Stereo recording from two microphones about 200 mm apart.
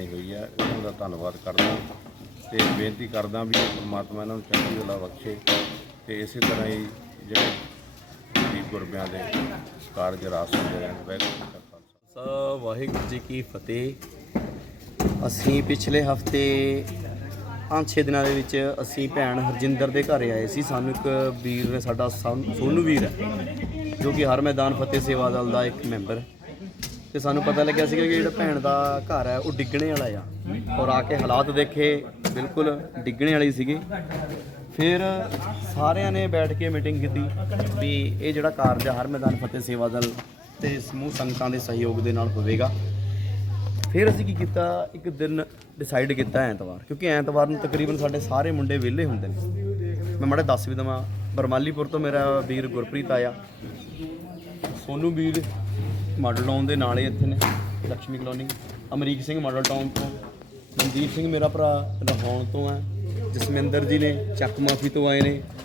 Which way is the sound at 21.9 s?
5° right (ahead or behind).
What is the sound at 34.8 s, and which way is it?
Speech, centre (ahead or behind).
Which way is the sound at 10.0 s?
5° right (ahead or behind).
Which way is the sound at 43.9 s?
5° right (ahead or behind).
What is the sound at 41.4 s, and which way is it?
Speech, 5° right (ahead or behind).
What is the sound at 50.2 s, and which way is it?
Speech, centre (ahead or behind).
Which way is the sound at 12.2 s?
5° right (ahead or behind).